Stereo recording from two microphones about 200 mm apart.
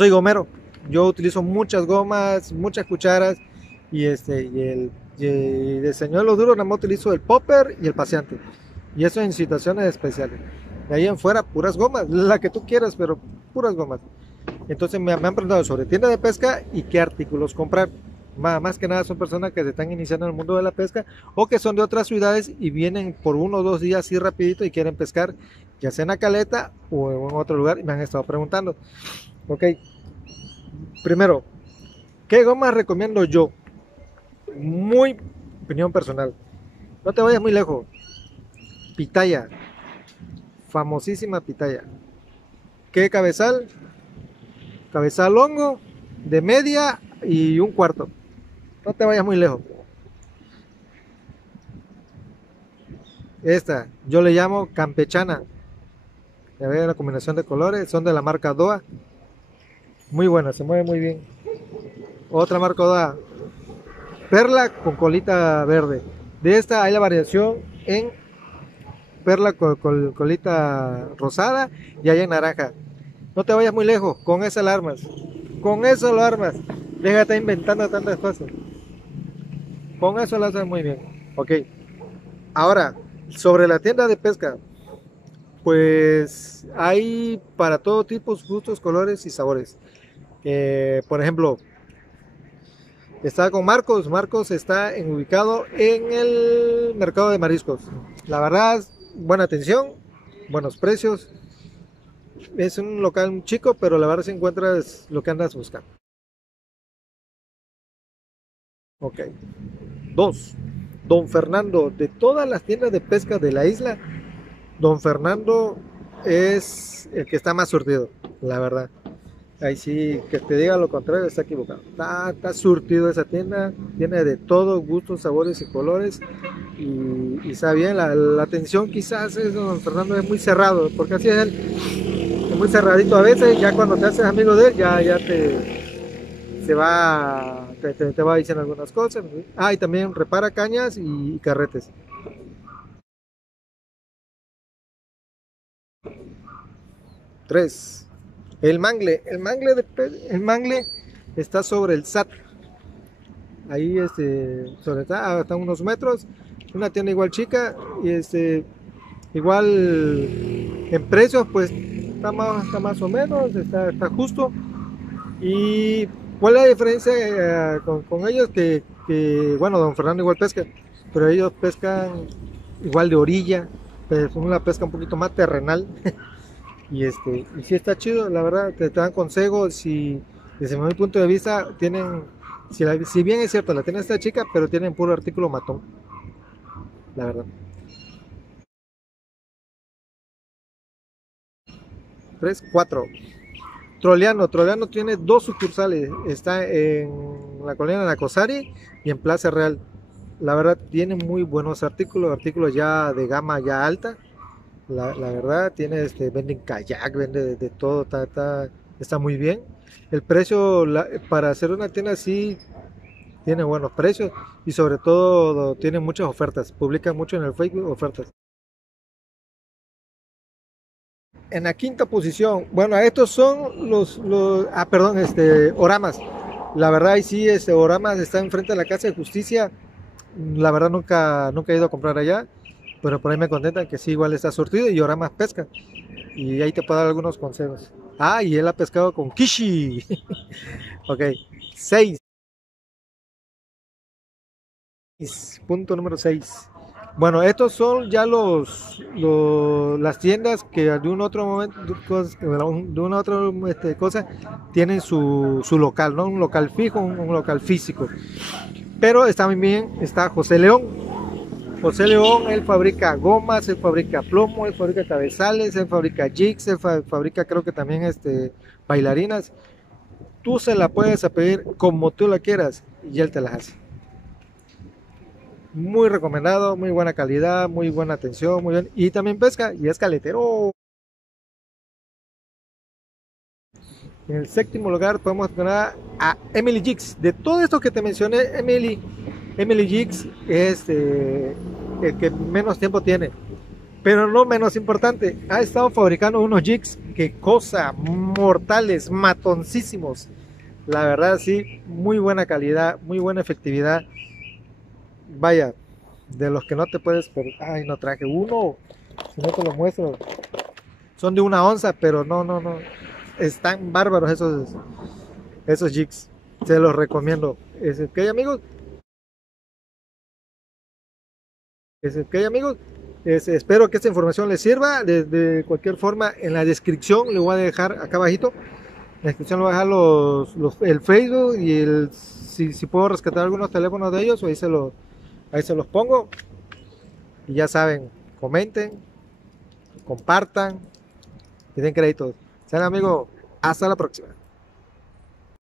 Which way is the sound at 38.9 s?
Centre (ahead or behind).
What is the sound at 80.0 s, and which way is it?
Speech, 5° left (ahead or behind).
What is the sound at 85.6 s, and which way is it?
Speech, centre (ahead or behind).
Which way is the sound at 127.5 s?
Centre (ahead or behind).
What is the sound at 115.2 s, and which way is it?
Speech, centre (ahead or behind).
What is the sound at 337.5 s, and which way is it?
Speech, centre (ahead or behind).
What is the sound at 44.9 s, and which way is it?
Speech, centre (ahead or behind).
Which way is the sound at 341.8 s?
Centre (ahead or behind).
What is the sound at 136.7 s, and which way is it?
Speech, centre (ahead or behind).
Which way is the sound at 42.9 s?
Centre (ahead or behind).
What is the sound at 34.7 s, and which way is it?
Speech, centre (ahead or behind).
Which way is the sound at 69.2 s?
5° left (ahead or behind).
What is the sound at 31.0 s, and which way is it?
Speech, centre (ahead or behind).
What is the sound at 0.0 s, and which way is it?
A man's voice, centre (ahead or behind).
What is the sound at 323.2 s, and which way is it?
Speech, centre (ahead or behind).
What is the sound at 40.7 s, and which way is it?
Speech, centre (ahead or behind).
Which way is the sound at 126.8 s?
55° right (ahead or behind).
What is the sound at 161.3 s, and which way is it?
Speech, centre (ahead or behind).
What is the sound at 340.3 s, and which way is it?
Speech, centre (ahead or behind).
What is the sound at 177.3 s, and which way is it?
Speech, 10° left (ahead or behind).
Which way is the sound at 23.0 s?
Centre (ahead or behind).